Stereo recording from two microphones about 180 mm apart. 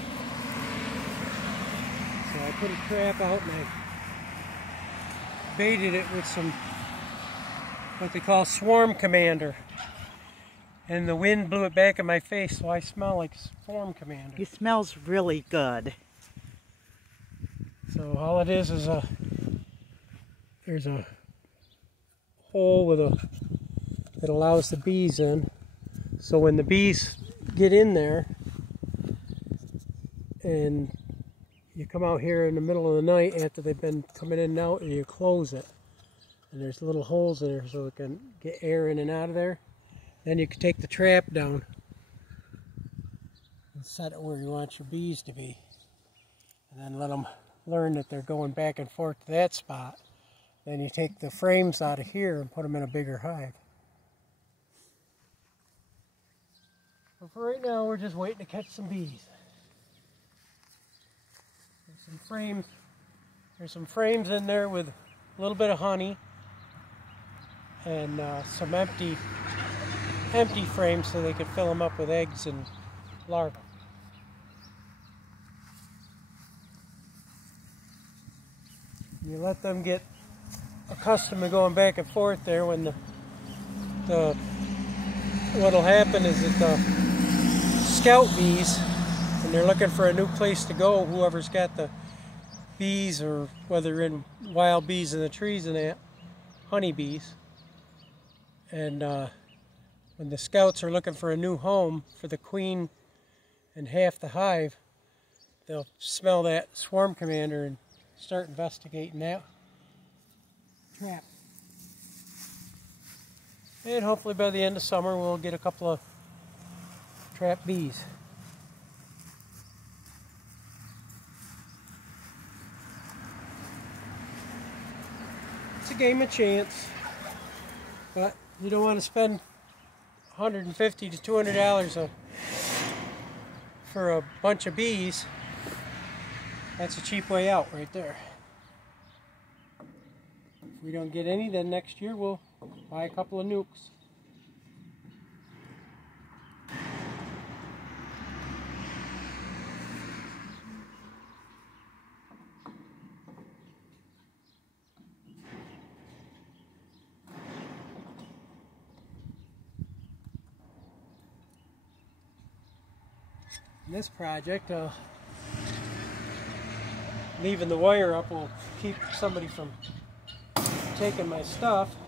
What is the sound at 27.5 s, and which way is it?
Speech, 20° left (ahead or behind).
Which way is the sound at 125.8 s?
65° left (ahead or behind).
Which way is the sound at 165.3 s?
45° left (ahead or behind).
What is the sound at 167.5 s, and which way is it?
Speech, centre (ahead or behind).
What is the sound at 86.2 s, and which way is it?
Vehicle, 65° left (ahead or behind).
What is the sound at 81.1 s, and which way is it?
Speech, 10° left (ahead or behind).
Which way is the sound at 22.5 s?
45° left (ahead or behind).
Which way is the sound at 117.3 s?
5° left (ahead or behind).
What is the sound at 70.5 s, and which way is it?
Speech, 45° left (ahead or behind).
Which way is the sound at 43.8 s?
35° left (ahead or behind).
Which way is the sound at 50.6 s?
15° left (ahead or behind).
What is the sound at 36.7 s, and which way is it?
Speech, 25° left (ahead or behind).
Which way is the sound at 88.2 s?
30° left (ahead or behind).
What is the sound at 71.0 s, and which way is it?
Speech, 5° left (ahead or behind).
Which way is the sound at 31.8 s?
10° left (ahead or behind).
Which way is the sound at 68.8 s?
50° left (ahead or behind).